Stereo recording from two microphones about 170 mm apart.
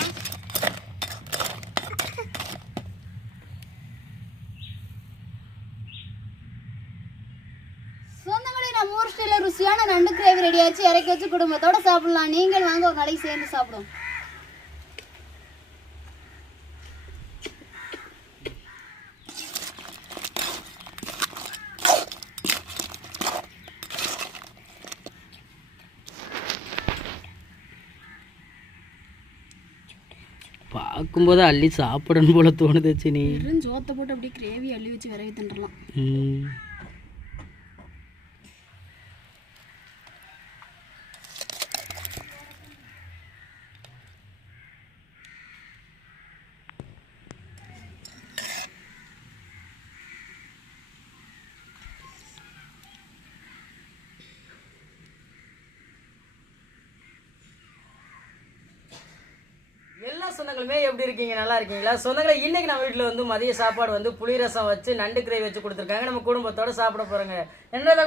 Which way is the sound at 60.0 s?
15° right (ahead or behind).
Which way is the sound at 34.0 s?
70° right (ahead or behind).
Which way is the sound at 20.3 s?
30° right (ahead or behind).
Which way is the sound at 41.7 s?
25° right (ahead or behind).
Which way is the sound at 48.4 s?
60° right (ahead or behind).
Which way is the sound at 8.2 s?
20° right (ahead or behind).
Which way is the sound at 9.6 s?
20° right (ahead or behind).